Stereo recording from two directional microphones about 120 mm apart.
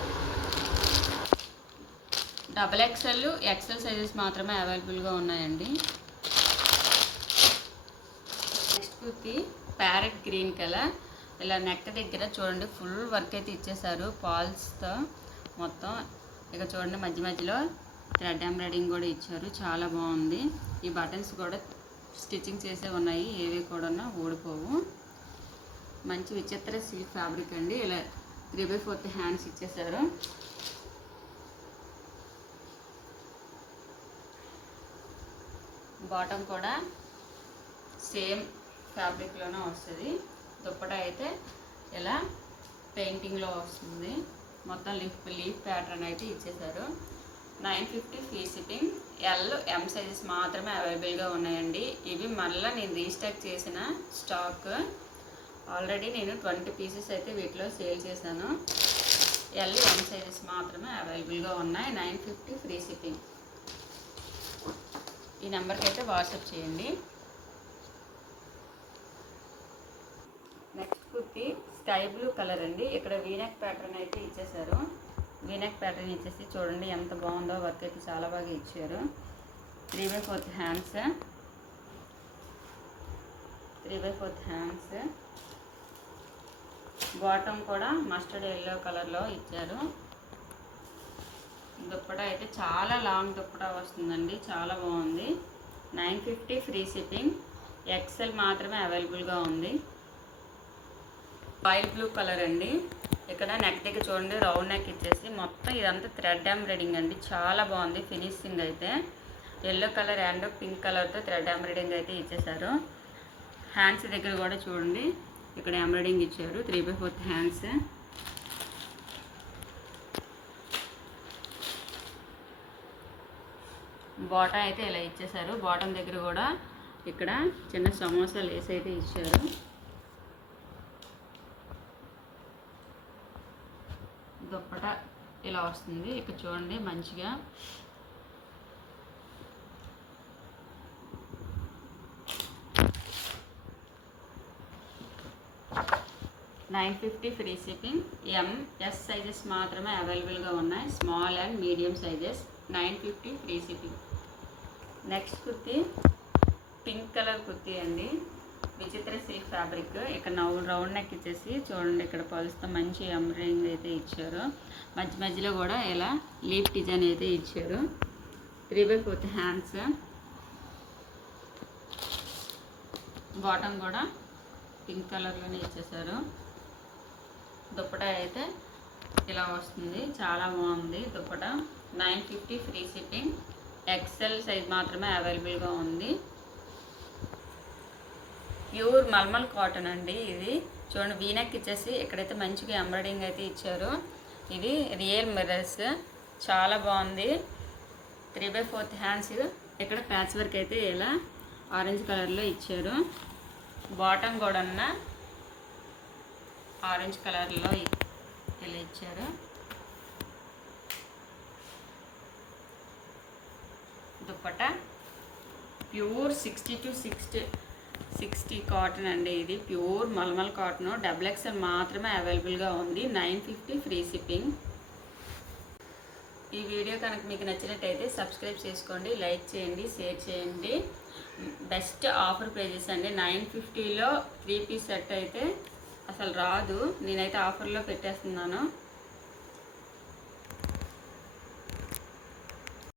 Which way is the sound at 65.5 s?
5° right (ahead or behind).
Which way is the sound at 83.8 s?
20° right (ahead or behind).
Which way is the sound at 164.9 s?
Centre (ahead or behind).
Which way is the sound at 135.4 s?
5° left (ahead or behind).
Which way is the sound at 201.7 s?
15° left (ahead or behind).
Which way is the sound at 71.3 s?
15° right (ahead or behind).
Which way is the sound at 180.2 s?
5° right (ahead or behind).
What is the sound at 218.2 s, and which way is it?
Speech, 10° right (ahead or behind).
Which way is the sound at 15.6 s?
5° left (ahead or behind).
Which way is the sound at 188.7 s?
10° right (ahead or behind).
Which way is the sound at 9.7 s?
5° right (ahead or behind).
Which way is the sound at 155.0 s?
20° right (ahead or behind).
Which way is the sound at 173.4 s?
15° right (ahead or behind).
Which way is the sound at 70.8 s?
20° right (ahead or behind).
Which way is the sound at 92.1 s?
Centre (ahead or behind).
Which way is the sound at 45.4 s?
5° right (ahead or behind).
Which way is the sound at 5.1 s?
15° left (ahead or behind).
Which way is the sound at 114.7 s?
15° left (ahead or behind).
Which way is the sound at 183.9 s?
15° right (ahead or behind).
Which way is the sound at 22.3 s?
Centre (ahead or behind).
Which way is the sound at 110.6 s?
20° right (ahead or behind).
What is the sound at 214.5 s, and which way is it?
Speech, 5° right (ahead or behind).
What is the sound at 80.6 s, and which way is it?
Speech, 5° right (ahead or behind).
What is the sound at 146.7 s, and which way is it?
A woman's voice, 15° right (ahead or behind).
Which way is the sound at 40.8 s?
5° right (ahead or behind).